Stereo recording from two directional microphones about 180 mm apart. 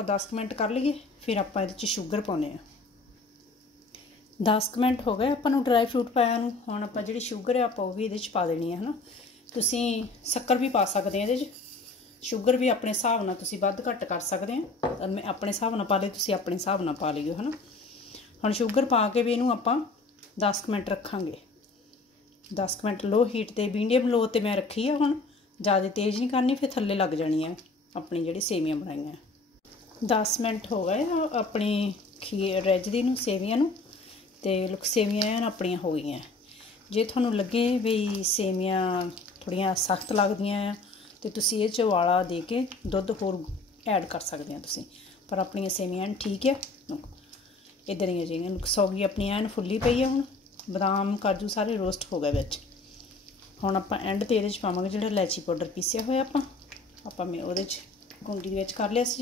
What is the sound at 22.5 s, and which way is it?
Speech, 35° left (ahead or behind).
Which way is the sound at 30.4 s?
35° left (ahead or behind).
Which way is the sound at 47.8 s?
35° left (ahead or behind).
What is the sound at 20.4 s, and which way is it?
Speech, 30° left (ahead or behind).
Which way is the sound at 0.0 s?
35° left (ahead or behind).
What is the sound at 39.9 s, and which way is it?
Speech, 35° left (ahead or behind).